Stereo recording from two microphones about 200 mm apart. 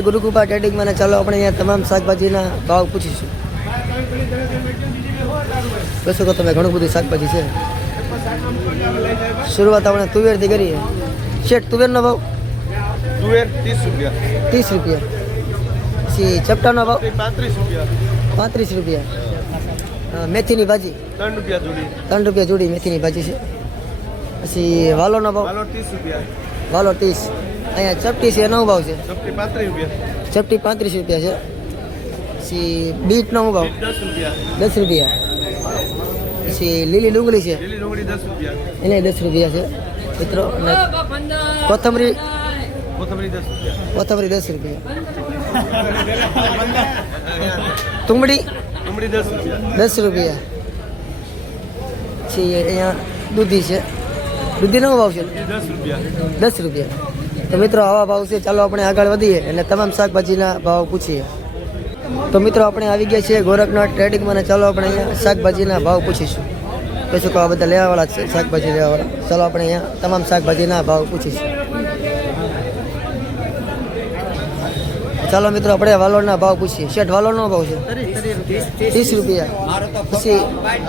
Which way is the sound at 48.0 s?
5° left (ahead or behind).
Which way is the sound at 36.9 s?
20° right (ahead or behind).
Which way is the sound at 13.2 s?
Centre (ahead or behind).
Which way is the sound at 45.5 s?
45° right (ahead or behind).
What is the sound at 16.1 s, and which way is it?
Speech, centre (ahead or behind).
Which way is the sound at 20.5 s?
20° left (ahead or behind).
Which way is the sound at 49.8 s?
20° right (ahead or behind).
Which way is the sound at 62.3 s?
5° left (ahead or behind).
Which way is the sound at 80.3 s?
45° left (ahead or behind).